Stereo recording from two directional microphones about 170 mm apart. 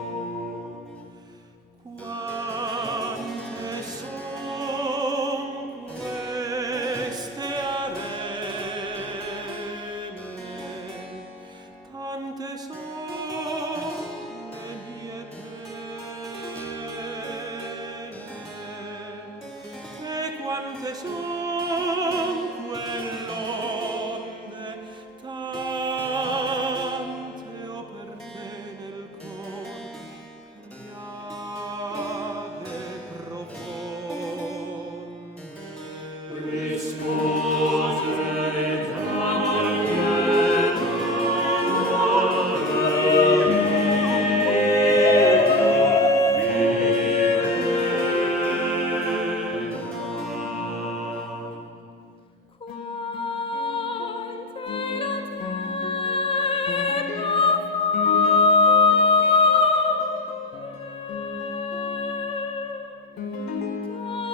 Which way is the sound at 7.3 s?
25° right (ahead or behind).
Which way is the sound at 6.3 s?
20° right (ahead or behind).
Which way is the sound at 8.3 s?
30° right (ahead or behind).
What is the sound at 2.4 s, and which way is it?
Music, 15° right (ahead or behind).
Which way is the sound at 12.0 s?
20° right (ahead or behind).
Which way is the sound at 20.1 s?
20° right (ahead or behind).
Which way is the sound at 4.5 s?
20° right (ahead or behind).